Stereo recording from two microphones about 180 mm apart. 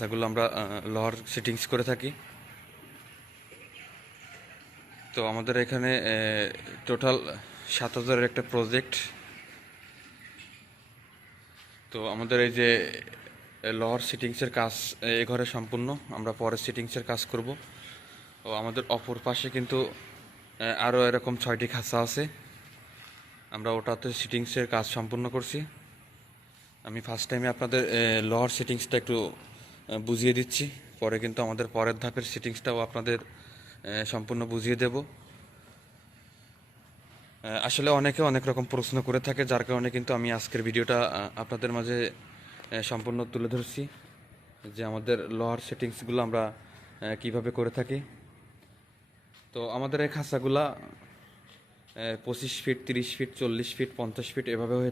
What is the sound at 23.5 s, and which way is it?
Speech, centre (ahead or behind).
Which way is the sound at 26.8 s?
15° left (ahead or behind).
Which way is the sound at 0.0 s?
10° left (ahead or behind).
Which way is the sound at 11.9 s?
Centre (ahead or behind).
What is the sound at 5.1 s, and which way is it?
A man's voice, 15° left (ahead or behind).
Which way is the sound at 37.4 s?
10° left (ahead or behind).